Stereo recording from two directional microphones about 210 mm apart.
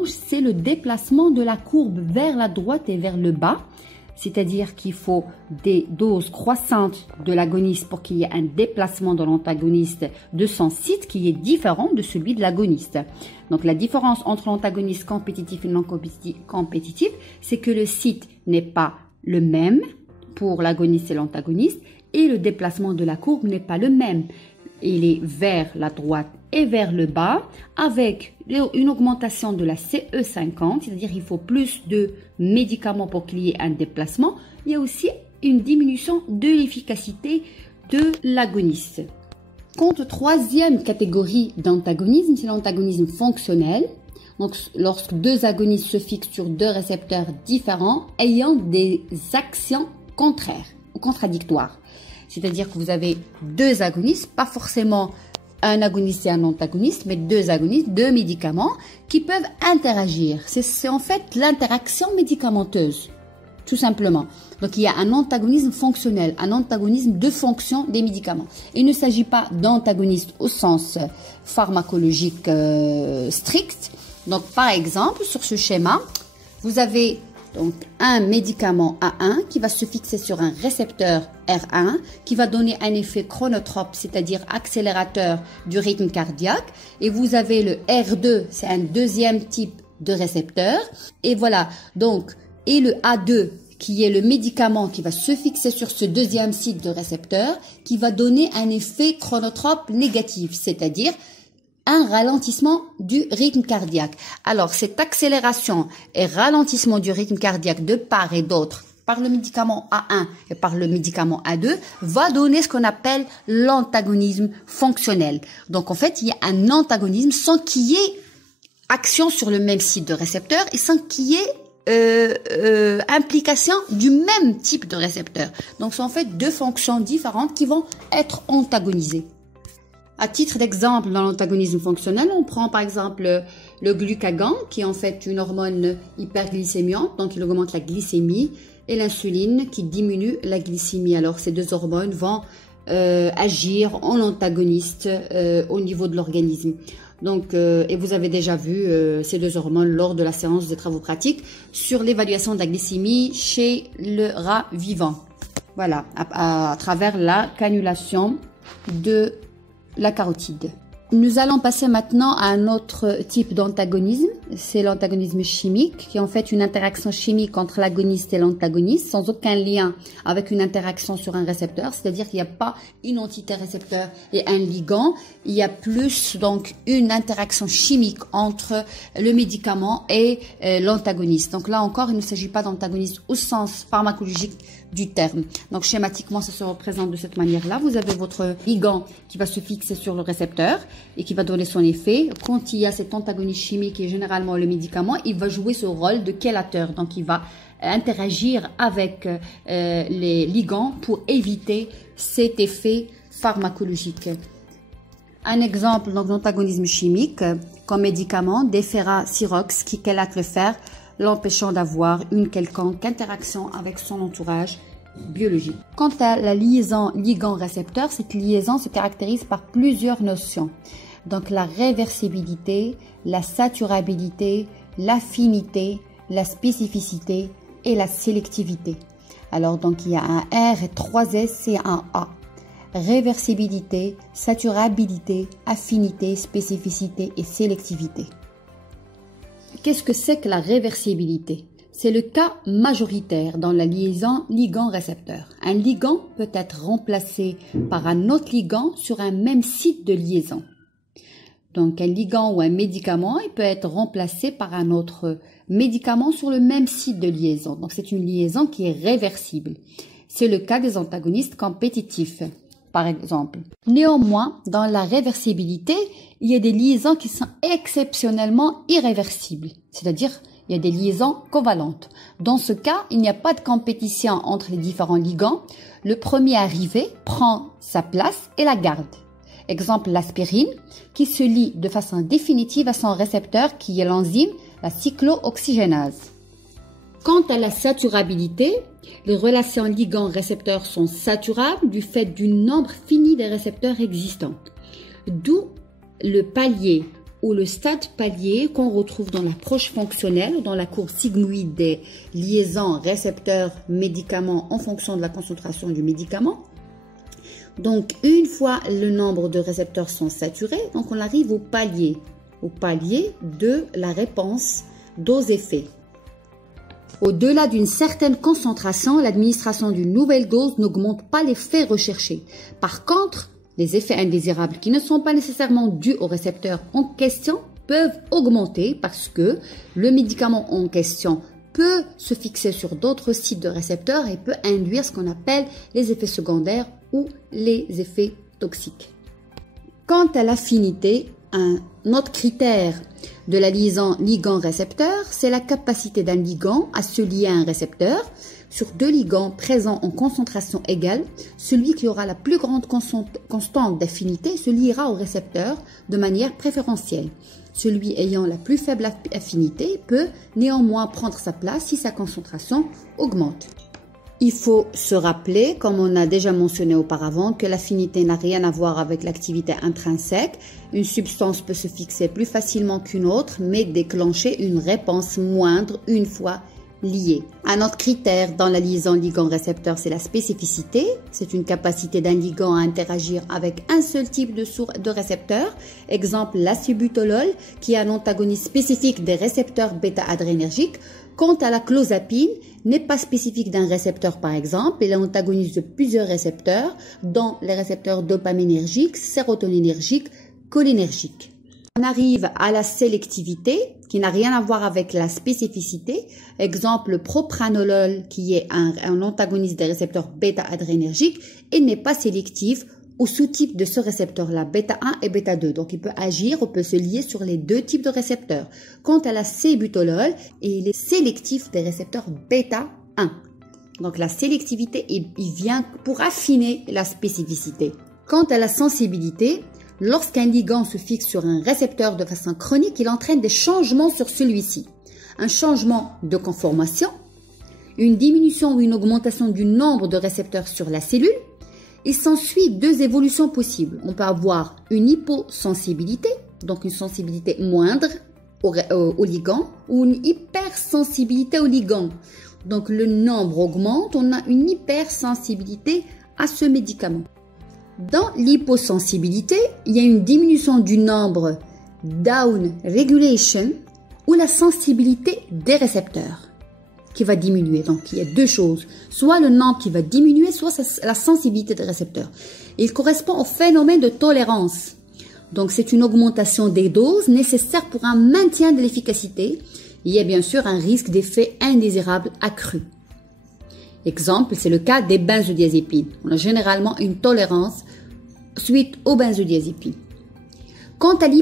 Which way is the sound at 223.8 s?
30° left (ahead or behind).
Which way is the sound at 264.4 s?
10° right (ahead or behind).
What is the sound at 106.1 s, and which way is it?
A woman's voice, 15° left (ahead or behind).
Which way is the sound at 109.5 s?
10° right (ahead or behind).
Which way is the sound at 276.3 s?
Centre (ahead or behind).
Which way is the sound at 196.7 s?
5° right (ahead or behind).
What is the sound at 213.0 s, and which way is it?
A woman's voice, 15° right (ahead or behind).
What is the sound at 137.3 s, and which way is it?
A woman's voice, 15° right (ahead or behind).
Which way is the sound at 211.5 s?
Centre (ahead or behind).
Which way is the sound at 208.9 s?
10° right (ahead or behind).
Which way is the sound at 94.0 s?
10° left (ahead or behind).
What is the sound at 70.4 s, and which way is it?
A woman's voice, 20° left (ahead or behind).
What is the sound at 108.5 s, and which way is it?
A woman's voice, 10° left (ahead or behind).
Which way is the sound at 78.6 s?
10° left (ahead or behind).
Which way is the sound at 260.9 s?
5° left (ahead or behind).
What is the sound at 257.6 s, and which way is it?
Speech, 25° left (ahead or behind).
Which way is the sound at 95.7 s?
25° left (ahead or behind).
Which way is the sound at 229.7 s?
30° left (ahead or behind).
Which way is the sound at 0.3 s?
20° left (ahead or behind).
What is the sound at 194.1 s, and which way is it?
A woman's voice, 15° right (ahead or behind).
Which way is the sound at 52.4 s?
Centre (ahead or behind).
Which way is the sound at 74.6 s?
5° right (ahead or behind).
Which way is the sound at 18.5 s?
5° left (ahead or behind).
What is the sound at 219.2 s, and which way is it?
A woman's voice, 30° left (ahead or behind).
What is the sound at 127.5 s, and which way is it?
A woman's voice, 15° left (ahead or behind).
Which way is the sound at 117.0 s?
15° left (ahead or behind).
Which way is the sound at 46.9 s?
20° left (ahead or behind).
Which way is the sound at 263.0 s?
10° left (ahead or behind).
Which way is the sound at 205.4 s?
15° right (ahead or behind).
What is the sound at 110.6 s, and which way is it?
A woman's voice, 10° left (ahead or behind).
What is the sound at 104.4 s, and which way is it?
A woman's voice, 15° right (ahead or behind).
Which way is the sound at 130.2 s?
20° right (ahead or behind).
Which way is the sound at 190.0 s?
5° left (ahead or behind).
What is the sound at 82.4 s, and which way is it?
A woman's voice, centre (ahead or behind).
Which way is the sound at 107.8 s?
15° right (ahead or behind).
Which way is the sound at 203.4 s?
15° right (ahead or behind).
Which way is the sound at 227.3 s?
30° left (ahead or behind).